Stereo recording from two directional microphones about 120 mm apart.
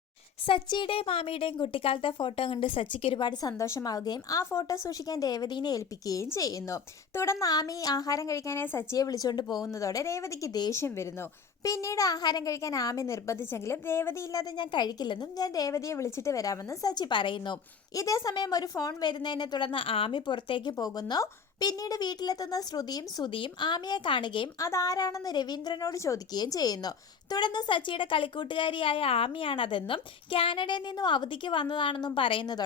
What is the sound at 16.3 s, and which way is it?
A woman's voice, 25° left (ahead or behind).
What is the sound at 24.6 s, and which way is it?
A woman's voice, 30° left (ahead or behind).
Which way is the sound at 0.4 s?
45° left (ahead or behind).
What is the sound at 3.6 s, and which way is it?
Speech, 25° left (ahead or behind).